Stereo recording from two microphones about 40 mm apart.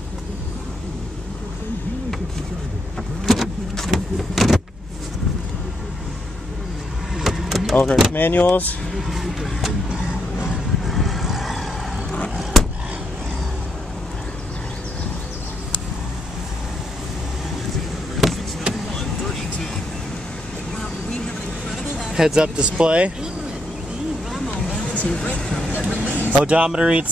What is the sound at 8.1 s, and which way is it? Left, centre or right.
Speech, left.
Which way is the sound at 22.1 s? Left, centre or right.
Centre.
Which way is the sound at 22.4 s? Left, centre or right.
Right.